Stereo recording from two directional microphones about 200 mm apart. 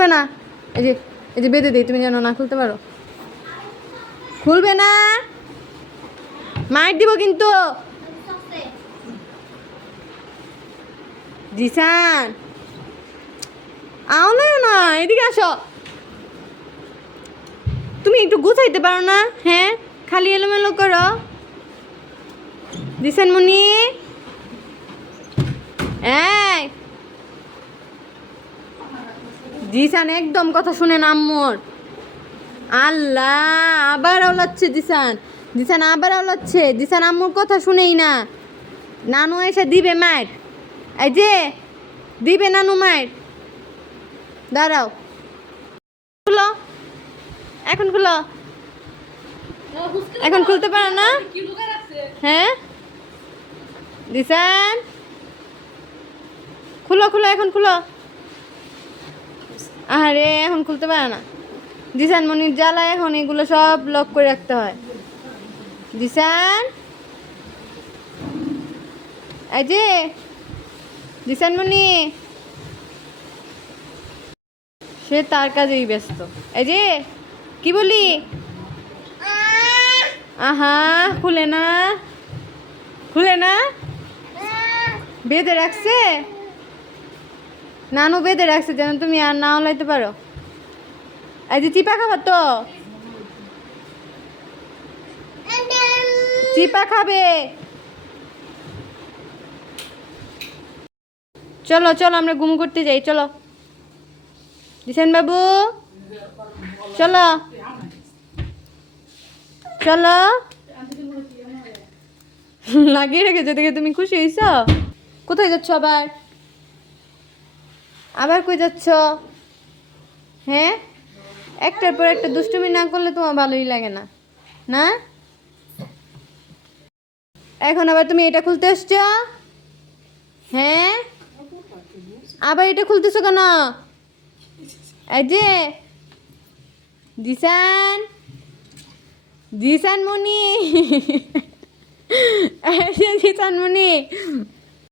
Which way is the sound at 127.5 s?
20° left (ahead or behind).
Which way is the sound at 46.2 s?
5° left (ahead or behind).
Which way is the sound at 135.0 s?
20° left (ahead or behind).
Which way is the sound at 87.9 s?
10° left (ahead or behind).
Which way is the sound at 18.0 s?
10° left (ahead or behind).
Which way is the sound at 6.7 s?
5° left (ahead or behind).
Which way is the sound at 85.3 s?
15° left (ahead or behind).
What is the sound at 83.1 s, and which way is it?
A woman's voice, 10° left (ahead or behind).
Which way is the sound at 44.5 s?
15° left (ahead or behind).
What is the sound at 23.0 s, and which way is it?
A woman's voice, 10° left (ahead or behind).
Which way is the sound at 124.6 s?
15° left (ahead or behind).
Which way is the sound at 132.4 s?
20° left (ahead or behind).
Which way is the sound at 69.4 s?
15° left (ahead or behind).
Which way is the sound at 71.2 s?
10° left (ahead or behind).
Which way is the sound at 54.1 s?
10° left (ahead or behind).